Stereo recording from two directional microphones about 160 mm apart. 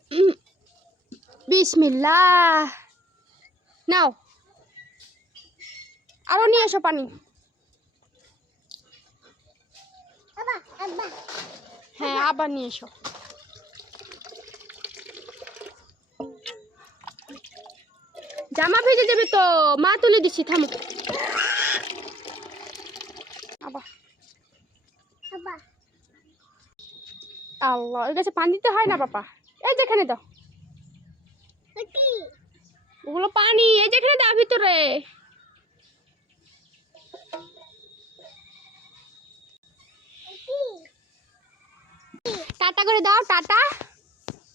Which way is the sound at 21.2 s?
15° right (ahead or behind).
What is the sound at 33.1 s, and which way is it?
Speech, 30° right (ahead or behind).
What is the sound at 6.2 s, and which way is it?
A child's voice, 15° right (ahead or behind).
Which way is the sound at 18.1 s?
5° right (ahead or behind).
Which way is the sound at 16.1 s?
5° right (ahead or behind).